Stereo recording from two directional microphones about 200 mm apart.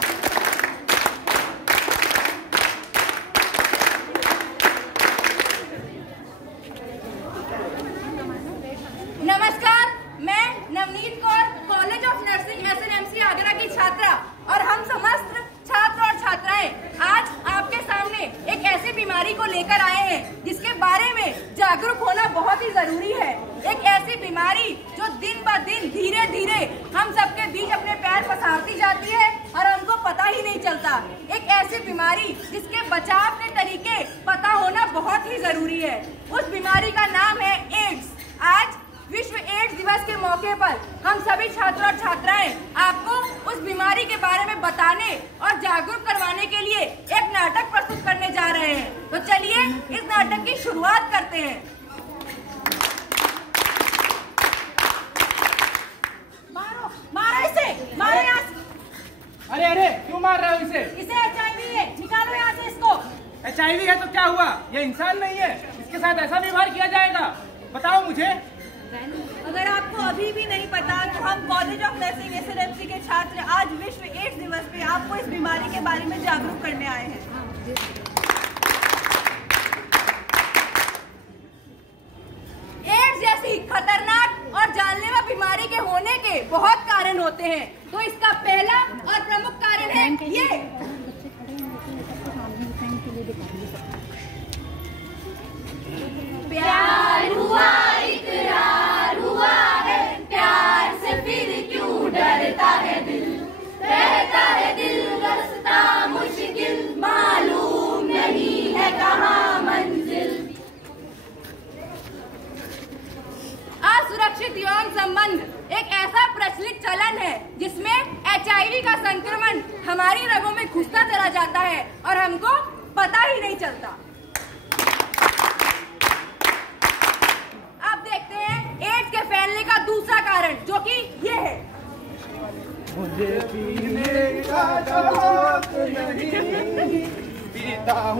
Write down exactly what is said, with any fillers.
नमस्कार, मैं Navneet Kaur college of nursing S N M C Agra की छात्रा और हम समस्त छात्र और छात्राएं आज आपके सामने एक ऐसी बीमारी को लेकर आए हैं जिसके बारे में जागरूक होना बहुत ही जरूरी है। एक ऐसी बीमारी जो दिन ब दिन धीरे धीरे हम सबके बीच अपने पैर पसारती जाती है और हमको पता ही नहीं चलता। एक ऐसी बीमारी जिसके बचाव के तरीके पता होना बहुत ही जरूरी है। उस बीमारी का नाम है एड्स। आज विश्व एड्स दिवस के मौके पर हम सभी छात्र और छात्राएं आपको उस बीमारी के बारे में बताने और जागरूक करवाने के लिए एक नाटक प्रस्तुत करने जा रहे हैं। तो चलिए इस नाटक की शुरुआत करते हैं। मारो, मारो इसे, मारो यहाँ से। अरे अरे क्यों मार रहे हो इसे? इसे एच आई वी है, निकालो यहाँ से इसको। एच आई वी है तो क्या हुआ? ये इंसान नहीं है, इसके साथ ऐसा व्यवहार किया जाएगा? बताओ मुझे। अगर आपको अभी भी नहीं पता तो हम college of nursing S N M C के छात्र आज विश्व एड्स दिवस पे आपको इस बीमारी के बारे में जागरूक करने आए हैं। एड्स जैसी खतरनाक और जानलेवा बीमारी के होने के बहुत कारण होते हैं, तो इसका पहला और प्रमुख कारण है ये प्यार हुआ, इकरार हुआ है, प्यार से फिर क्यों डरता है दिल, रहता है दिल रास्ता मुश्किल, मालूम नहीं है कहाँ मंजिल। असुरक्षित यौन संबंध एक ऐसा प्रचलित चलन है जिसमें एच आई वी का संक्रमण हमारी रगों में घुसता चला जाता है और हमको पता ही नहीं चलता। एड्स के फैलने का दूसरा कारण जो कि ये है, मुझे पीने का शौक नहीं, पीता हूँ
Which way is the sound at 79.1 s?
Centre (ahead or behind).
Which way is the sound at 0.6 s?
40° right (ahead or behind).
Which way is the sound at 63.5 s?
10° left (ahead or behind).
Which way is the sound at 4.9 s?
35° right (ahead or behind).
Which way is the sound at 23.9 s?
5° left (ahead or behind).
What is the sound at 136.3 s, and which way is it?
Chatter, 50° right (ahead or behind).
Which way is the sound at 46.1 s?
Centre (ahead or behind).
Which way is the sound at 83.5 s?
5° left (ahead or behind).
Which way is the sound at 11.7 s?
55° left (ahead or behind).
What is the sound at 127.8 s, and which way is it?
Music, 5° left (ahead or behind).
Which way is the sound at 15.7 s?
Centre (ahead or behind).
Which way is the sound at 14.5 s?
20° left (ahead or behind).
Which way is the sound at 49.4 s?
10° left (ahead or behind).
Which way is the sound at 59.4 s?
5° right (ahead or behind).